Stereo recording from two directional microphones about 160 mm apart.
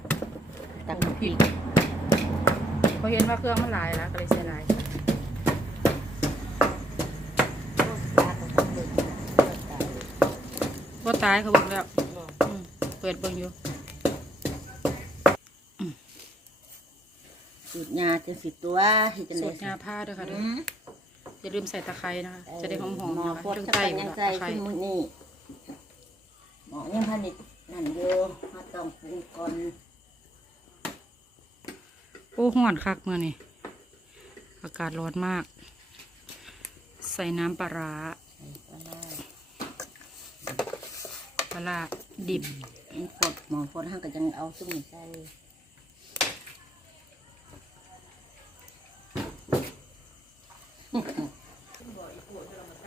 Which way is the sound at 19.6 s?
5° left (ahead or behind).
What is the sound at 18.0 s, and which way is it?
Speech, 35° right (ahead or behind).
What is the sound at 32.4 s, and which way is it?
Speech, 5° right (ahead or behind).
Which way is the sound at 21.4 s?
5° right (ahead or behind).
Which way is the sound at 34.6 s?
5° right (ahead or behind).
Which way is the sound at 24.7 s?
20° right (ahead or behind).